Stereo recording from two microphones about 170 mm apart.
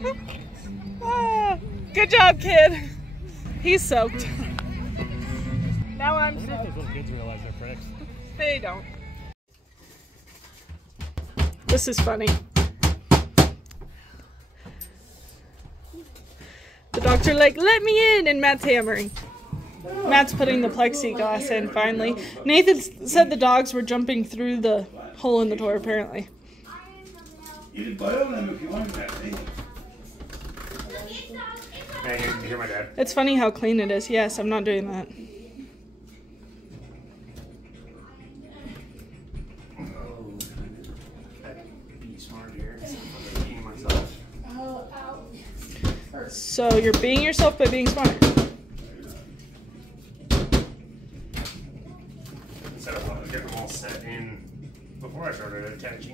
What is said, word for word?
Ah, good job, kid. He's soaked. Now I'm soaked. I don't know if those little kids realize they're pricks. They don't. This is funny. The dogs are like, let me in, and Matt's hammering. Matt's putting the plexiglass in finally. Nathan said the dogs were jumping through the hole in the door apparently. You can boil them if you want, Matty. Hey, you hear my dad? It's funny how clean it is. Yes, I'm not doing that. So you're being yourself by being smart. Instead of getting them all set in before I started attaching.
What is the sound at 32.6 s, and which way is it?
A woman's voice, centre (ahead or behind).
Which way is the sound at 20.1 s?
Centre (ahead or behind).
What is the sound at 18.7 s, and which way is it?
A woman's voice, 5° left (ahead or behind).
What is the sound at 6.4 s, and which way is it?
Speech, 50° left (ahead or behind).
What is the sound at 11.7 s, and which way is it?
Speech, centre (ahead or behind).